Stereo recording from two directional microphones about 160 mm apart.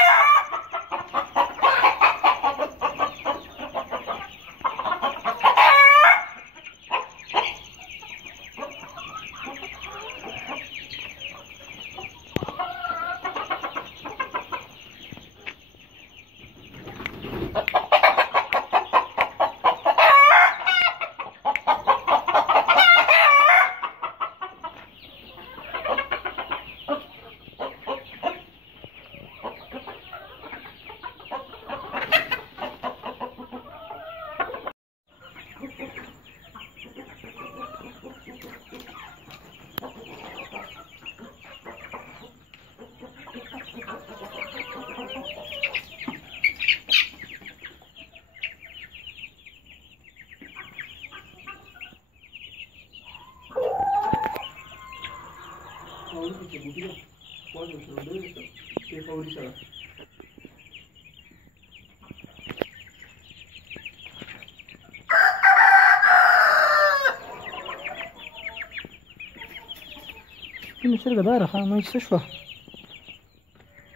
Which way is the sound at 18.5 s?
10° right (ahead or behind).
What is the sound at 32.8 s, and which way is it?
Chicken, centre (ahead or behind).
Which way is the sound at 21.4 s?
15° right (ahead or behind).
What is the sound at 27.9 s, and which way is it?
Chicken, 20° right (ahead or behind).